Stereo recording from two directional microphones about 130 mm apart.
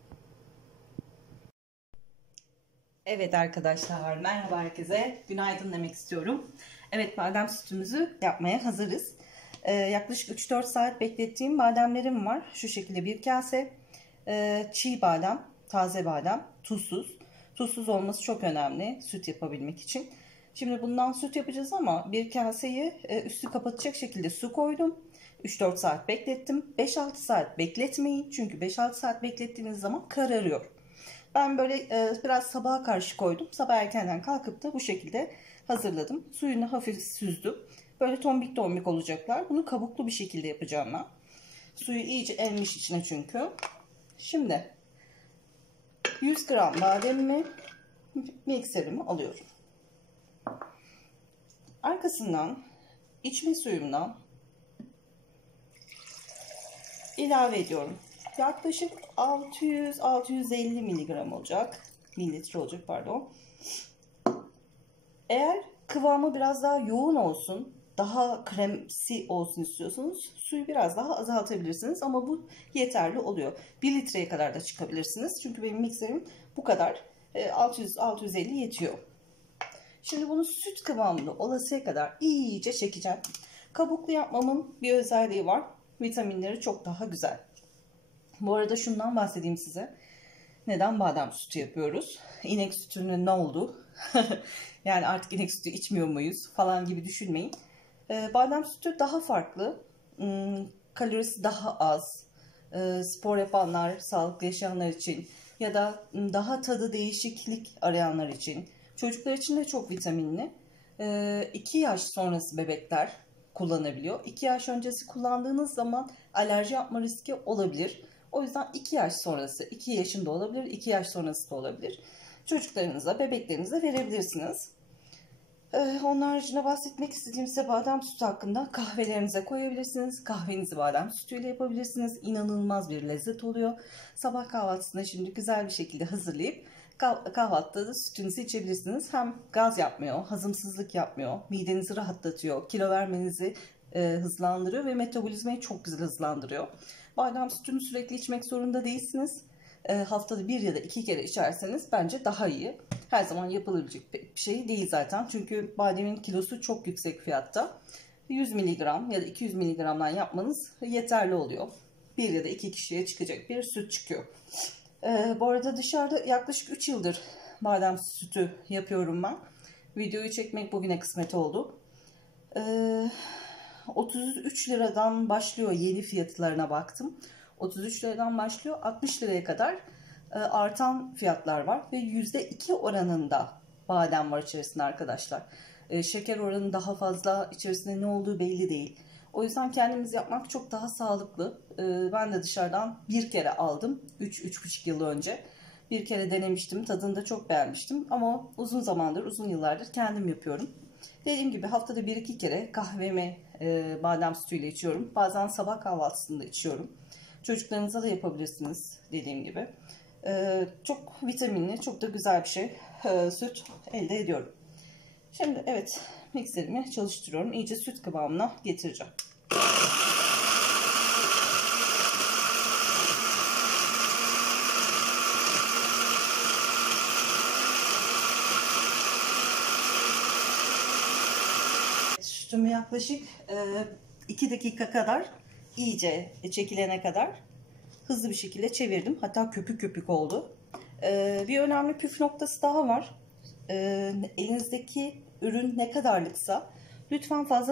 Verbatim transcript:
Evet arkadaşlar, merhaba herkese. Günaydın demek istiyorum. Evet, badem sütümüzü yapmaya hazırız. Ee, yaklaşık üç dört saat beklettiğim bademlerim var. Şu şekilde bir kase. Ee, çiğ badem, taze badem, tuzsuz. Tuzsuz olması çok önemli süt yapabilmek için. Şimdi bundan süt yapacağız ama bir kaseyi e, üstü kapatacak şekilde su koydum. üç dört saat beklettim. beş altı saat bekletmeyin. Çünkü beş altı saat beklettiğiniz zaman kararıyor. Ben böyle e, biraz sabaha karşı koydum. Sabah erkenden kalkıp da bu şekilde hazırladım. Suyunu hafif süzdüm. Böyle tombik tombik olacaklar. Bunu kabuklu bir şekilde yapacağım ben. Suyu iyice emmiş içine çünkü. Şimdi yüz gram bademimi, mikserimi alıyorum. Arkasından içme suyumdan ilave ediyorum. Yaklaşık altı yüz altı yüz elli miligram olacak. Mililitre olacak pardon. Eğer kıvamı biraz daha yoğun olsun, daha kremsi olsun istiyorsanız suyu biraz daha azaltabilirsiniz. Ama bu yeterli oluyor. bir litreye kadar da çıkabilirsiniz. Çünkü benim mikserim bu kadar. altı yüz altı yüz elli yetiyor. Şimdi bunu süt kıvamında olasıya kadar iyice çekeceğim. Kabuklu yapmamın bir özelliği var. Vitaminleri çok daha güzel. Bu arada şundan bahsedeyim size. Neden badem sütü yapıyoruz? İnek sütünün ne oldu? Yani artık inek sütü içmiyor muyuz falan gibi düşünmeyin. Ee, badem sütü daha farklı. Hmm, kalorisi daha az. Ee, spor yapanlar, sağlıklı yaşayanlar için ya da daha tadı değişiklik arayanlar için. Çocuklar için de çok vitaminli. Ee, iki yaş sonrası bebekler kullanabiliyor. iki yaş öncesi kullandığınız zaman alerji yapma riski olabilir. O yüzden iki yaş sonrası, iki yaşında olabilir, iki yaş sonrası da olabilir. Çocuklarınıza, bebeklerinize verebilirsiniz. Ee, onun haricinde bahsetmek istediğim size badem sütü hakkında. Kahvelerinize koyabilirsiniz. Kahvenizi badem sütüyle yapabilirsiniz. İnanılmaz bir lezzet oluyor. Sabah kahvaltısında şimdi güzel bir şekilde hazırlayıp kahvaltıda da sütünüzü içebilirsiniz. Hem gaz yapmıyor, hazımsızlık yapmıyor, midenizi rahatlatıyor, kilo vermenizi e, hızlandırıyor ve metabolizmayı çok güzel hızlandırıyor. Badem sütünü sürekli içmek zorunda değilsiniz. E, haftada bir ya da iki kere içerseniz bence daha iyi. Her zaman yapılabilecek bir şey değil zaten. Çünkü bademin kilosu çok yüksek fiyatta. yüz miligram ya da iki yüz miligramdan yapmanız yeterli oluyor. Bir ya da iki kişiye çıkacak bir süt çıkıyor. Ee, bu arada dışarıda yaklaşık üç yıldır badem sütü yapıyorum ben. Videoyu çekmek bugüne kısmet oldu. Ee, otuz üç liradan başlıyor, yeni fiyatlarına baktım. otuz üç liradan başlıyor, altmış liraya kadar e, artan fiyatlar var. Ve yüzde iki oranında badem var içerisinde arkadaşlar. E, şeker oranı daha fazla, içerisinde ne olduğu belli değil. O yüzden kendimiz yapmak çok daha sağlıklı. Ee, ben de dışarıdan bir kere aldım. üç üç buçuk yıl önce. Bir kere denemiştim. Tadını da çok beğenmiştim. Ama uzun zamandır, uzun yıllardır kendim yapıyorum. Dediğim gibi haftada bir iki kere kahvemi e, badem sütüyle içiyorum. Bazen sabah kahvaltısında içiyorum. Çocuklarınıza da yapabilirsiniz dediğim gibi. Ee, çok vitaminli, çok da güzel bir şey. Ee, süt elde ediyorum. Şimdi evet, mikserimi çalıştırıyorum. İyice süt kıvamına getireceğim. Sütümü yaklaşık iki dakika kadar iyice çekilene kadar hızlı bir şekilde çevirdim. Hatta köpük köpük oldu. Bir önemli püf noktası daha var. Elinizdeki ürün ne kadarlıksa lütfen fazla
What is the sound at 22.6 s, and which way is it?
Speech, 15° left (ahead or behind).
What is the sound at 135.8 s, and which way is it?
Speech, 25° left (ahead or behind).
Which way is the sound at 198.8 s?
30° left (ahead or behind).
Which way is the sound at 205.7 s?
30° left (ahead or behind).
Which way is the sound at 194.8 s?
35° left (ahead or behind).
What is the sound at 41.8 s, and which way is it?
Speech, 25° left (ahead or behind).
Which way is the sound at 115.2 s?
25° left (ahead or behind).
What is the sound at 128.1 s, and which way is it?
Speech, 20° left (ahead or behind).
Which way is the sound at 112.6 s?
30° left (ahead or behind).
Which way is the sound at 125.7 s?
25° left (ahead or behind).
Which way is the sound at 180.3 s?
30° left (ahead or behind).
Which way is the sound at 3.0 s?
75° right (ahead or behind).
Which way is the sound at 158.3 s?
25° left (ahead or behind).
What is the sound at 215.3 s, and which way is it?
A woman's voice, 40° left (ahead or behind).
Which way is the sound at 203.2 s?
35° left (ahead or behind).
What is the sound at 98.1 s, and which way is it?
Speech, 20° left (ahead or behind).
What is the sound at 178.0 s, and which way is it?
Speech, 30° left (ahead or behind).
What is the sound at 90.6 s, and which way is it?
Speech, 15° left (ahead or behind).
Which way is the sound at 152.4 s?
30° left (ahead or behind).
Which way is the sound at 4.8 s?
40° right (ahead or behind).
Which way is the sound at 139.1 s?
25° left (ahead or behind).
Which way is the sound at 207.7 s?
30° left (ahead or behind).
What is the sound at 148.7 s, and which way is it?
A woman's voice, 25° left (ahead or behind).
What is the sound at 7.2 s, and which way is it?
Speech, 15° left (ahead or behind).